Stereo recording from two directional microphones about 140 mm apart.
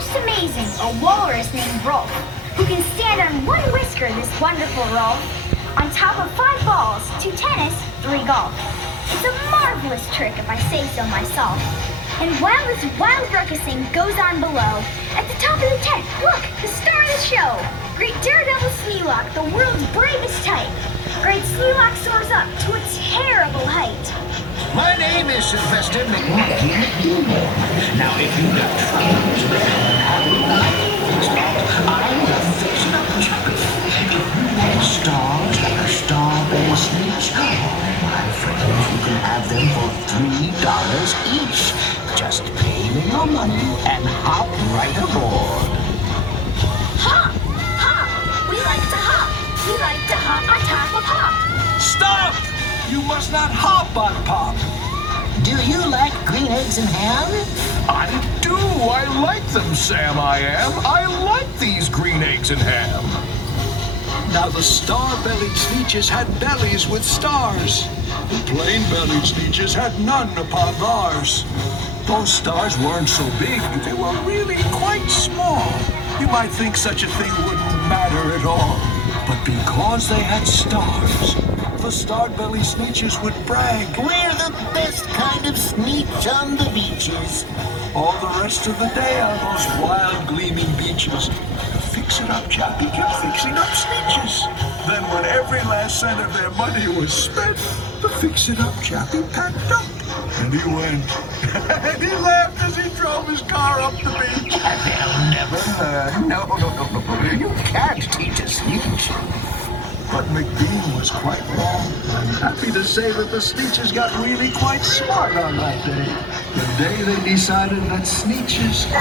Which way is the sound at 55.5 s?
25° left (ahead or behind).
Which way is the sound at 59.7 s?
20° left (ahead or behind).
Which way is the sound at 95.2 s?
25° left (ahead or behind).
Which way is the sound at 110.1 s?
25° left (ahead or behind).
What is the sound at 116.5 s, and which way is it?
Speech, 15° left (ahead or behind).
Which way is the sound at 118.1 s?
5° left (ahead or behind).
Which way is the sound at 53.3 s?
25° left (ahead or behind).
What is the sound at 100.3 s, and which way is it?
Speech, 25° left (ahead or behind).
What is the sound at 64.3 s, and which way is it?
Speech, 35° left (ahead or behind).